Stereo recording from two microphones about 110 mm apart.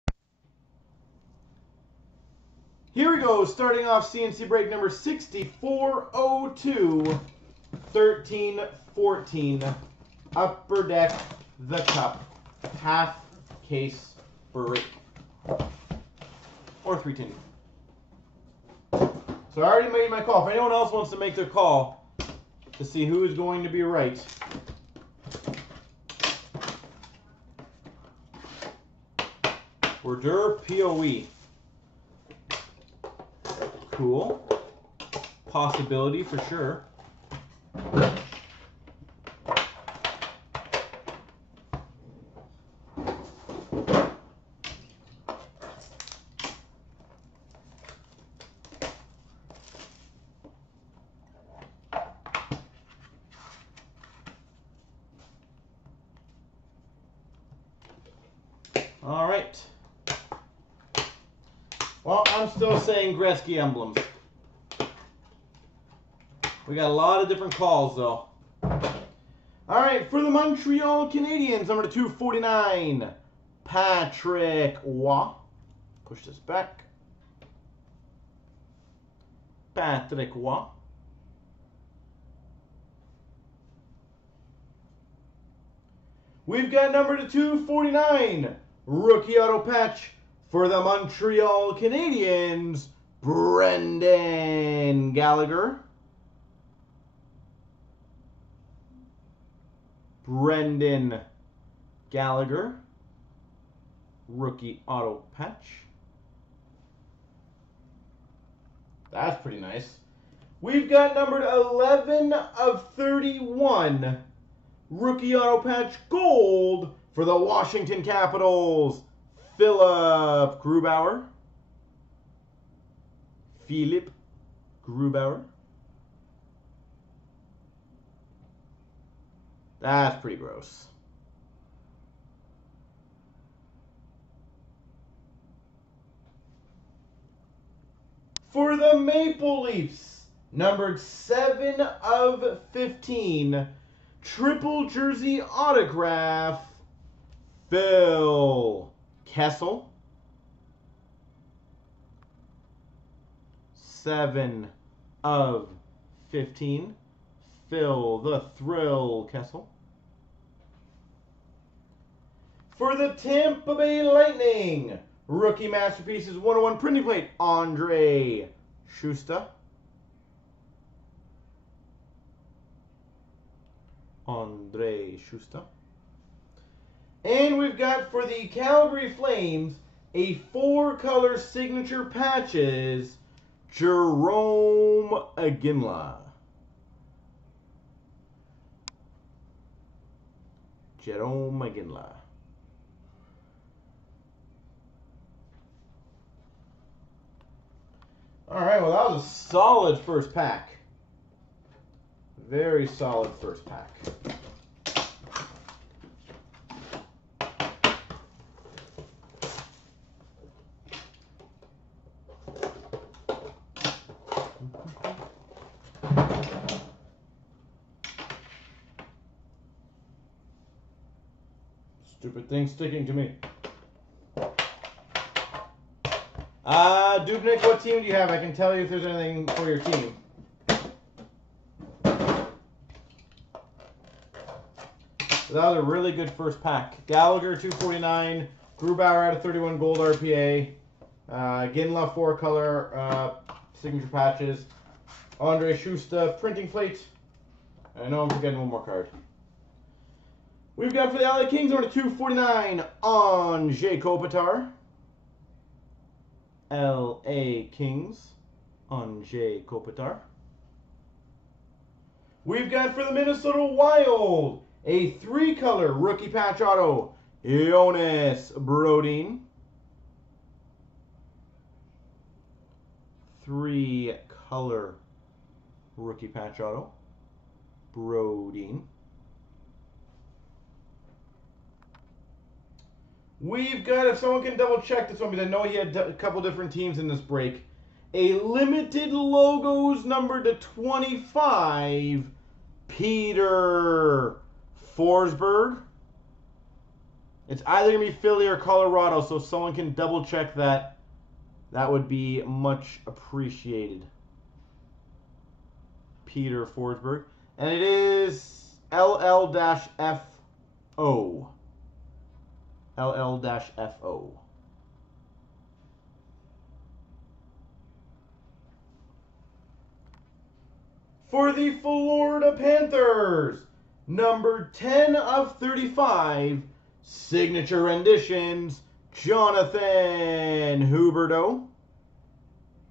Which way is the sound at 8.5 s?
25° left (ahead or behind).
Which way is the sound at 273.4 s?
30° left (ahead or behind).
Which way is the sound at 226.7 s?
35° left (ahead or behind).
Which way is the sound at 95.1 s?
30° left (ahead or behind).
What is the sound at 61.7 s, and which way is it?
Finger snapping, 25° left (ahead or behind).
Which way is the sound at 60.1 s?
25° left (ahead or behind).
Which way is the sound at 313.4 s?
35° left (ahead or behind).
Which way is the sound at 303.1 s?
25° left (ahead or behind).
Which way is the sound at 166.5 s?
30° left (ahead or behind).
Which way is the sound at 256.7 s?
35° left (ahead or behind).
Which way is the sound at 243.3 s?
5° left (ahead or behind).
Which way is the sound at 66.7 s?
35° left (ahead or behind).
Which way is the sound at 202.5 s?
30° left (ahead or behind).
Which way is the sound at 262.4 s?
15° left (ahead or behind).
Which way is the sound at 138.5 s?
20° left (ahead or behind).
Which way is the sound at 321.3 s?
20° left (ahead or behind).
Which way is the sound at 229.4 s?
10° left (ahead or behind).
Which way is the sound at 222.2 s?
25° left (ahead or behind).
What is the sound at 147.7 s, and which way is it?
A man's voice, 30° left (ahead or behind).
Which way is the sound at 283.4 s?
15° left (ahead or behind).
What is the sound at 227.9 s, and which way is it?
Speech, 20° left (ahead or behind).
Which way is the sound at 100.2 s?
35° left (ahead or behind).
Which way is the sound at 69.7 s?
25° left (ahead or behind).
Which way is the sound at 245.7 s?
30° left (ahead or behind).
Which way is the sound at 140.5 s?
20° left (ahead or behind).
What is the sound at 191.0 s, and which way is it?
Speech, 30° left (ahead or behind).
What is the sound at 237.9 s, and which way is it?
Speech, 40° left (ahead or behind).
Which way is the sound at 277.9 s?
35° left (ahead or behind).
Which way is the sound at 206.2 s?
15° left (ahead or behind).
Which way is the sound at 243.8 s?
20° left (ahead or behind).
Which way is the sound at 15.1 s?
5° left (ahead or behind).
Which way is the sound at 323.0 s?
Centre (ahead or behind).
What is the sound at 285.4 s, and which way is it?
Speech, 15° left (ahead or behind).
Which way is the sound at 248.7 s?
40° left (ahead or behind).